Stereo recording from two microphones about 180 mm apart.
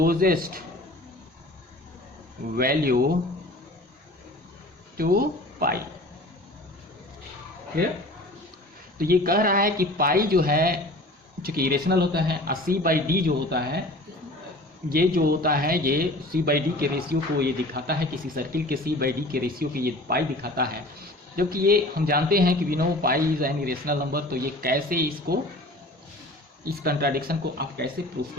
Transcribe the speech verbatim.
closest value to पाई। ठीक है, तो ये कह रहा है कि पाई जो है चूंकि इरेशनल होता है और सी बाई डी जो होता है ये जो होता है ये सी बाई डी के रेशियो को ये दिखाता है, किसी सर्किल के सी बाई डी के रेशियो के ये पाई दिखाता है। जबकि ये हम जानते हैं कि we know pi is an irrational number, तो ये कैसे इसको इस कंट्राडिक्शन को आप कैसे प्रूफ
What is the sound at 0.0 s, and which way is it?
A man's voice, 55° right (ahead or behind).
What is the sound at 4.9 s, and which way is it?
Speech, 55° right (ahead or behind).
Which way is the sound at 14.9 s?
55° right (ahead or behind).